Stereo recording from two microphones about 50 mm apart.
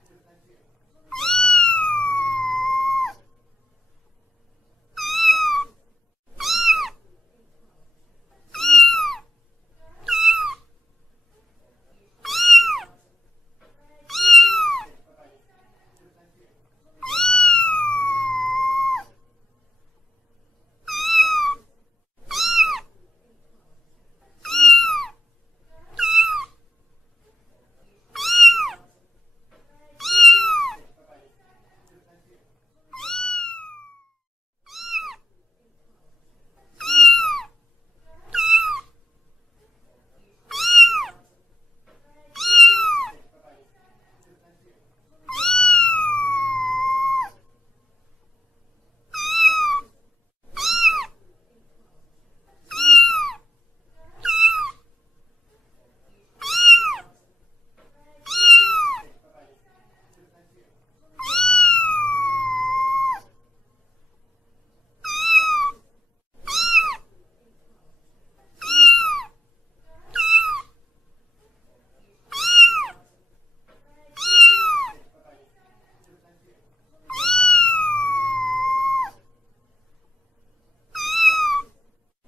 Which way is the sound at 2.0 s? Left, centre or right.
Centre.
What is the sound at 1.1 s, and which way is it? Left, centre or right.
Cat, centre.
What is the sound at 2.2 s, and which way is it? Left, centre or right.
Dog, centre.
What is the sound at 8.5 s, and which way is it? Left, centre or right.
Cat, centre.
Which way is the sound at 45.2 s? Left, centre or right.
Centre.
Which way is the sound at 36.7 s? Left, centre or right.
Centre.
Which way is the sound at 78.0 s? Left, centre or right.
Centre.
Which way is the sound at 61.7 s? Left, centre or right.
Centre.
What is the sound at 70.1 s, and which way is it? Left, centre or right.
Cat, centre.